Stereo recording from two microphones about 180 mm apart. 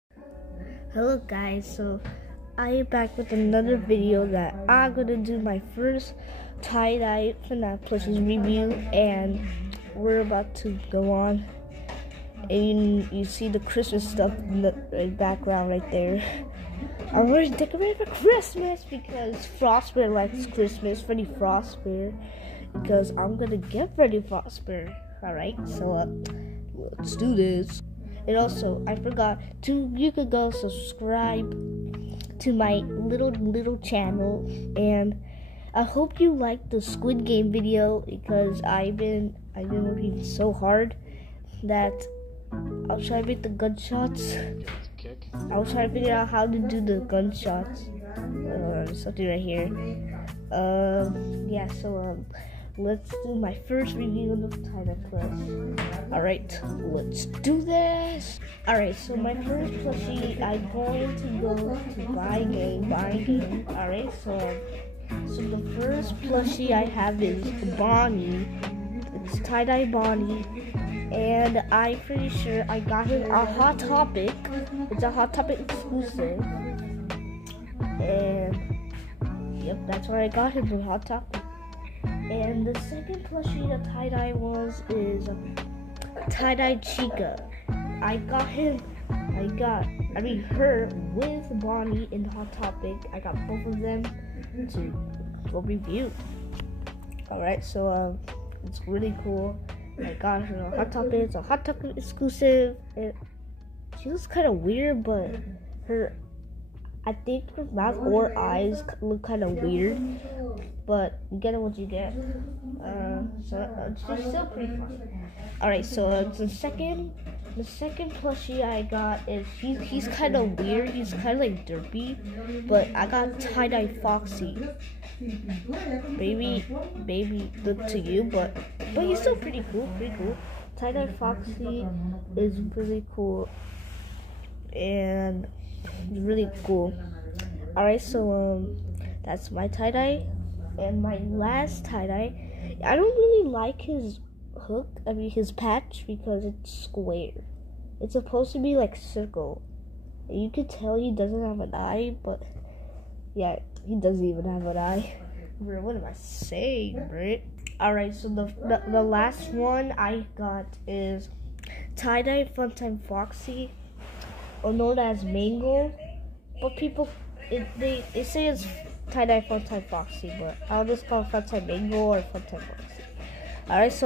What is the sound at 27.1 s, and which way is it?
A woman's voice, 45° left (ahead or behind).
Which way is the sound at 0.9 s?
70° left (ahead or behind).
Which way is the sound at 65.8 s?
55° left (ahead or behind).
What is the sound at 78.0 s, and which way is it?
Speech, 45° left (ahead or behind).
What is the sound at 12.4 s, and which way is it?
A woman's voice, 50° left (ahead or behind).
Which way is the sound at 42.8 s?
55° left (ahead or behind).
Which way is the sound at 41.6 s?
50° left (ahead or behind).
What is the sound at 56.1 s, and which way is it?
A woman's voice, 50° left (ahead or behind).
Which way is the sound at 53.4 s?
55° left (ahead or behind).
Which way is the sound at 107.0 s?
40° left (ahead or behind).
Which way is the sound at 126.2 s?
50° left (ahead or behind).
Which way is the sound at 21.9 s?
40° left (ahead or behind).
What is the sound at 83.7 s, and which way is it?
Speech, 40° left (ahead or behind).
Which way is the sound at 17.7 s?
25° left (ahead or behind).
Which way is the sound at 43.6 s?
50° left (ahead or behind).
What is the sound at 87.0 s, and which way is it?
A woman's voice, 55° left (ahead or behind).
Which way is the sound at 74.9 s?
40° left (ahead or behind).